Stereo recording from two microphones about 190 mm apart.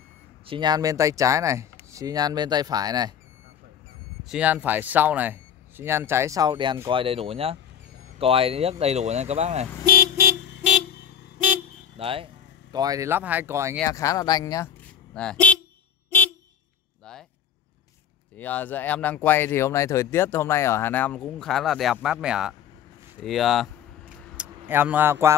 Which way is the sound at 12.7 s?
20° right (ahead or behind).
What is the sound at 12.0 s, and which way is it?
Speech, 30° right (ahead or behind).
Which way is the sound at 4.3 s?
5° right (ahead or behind).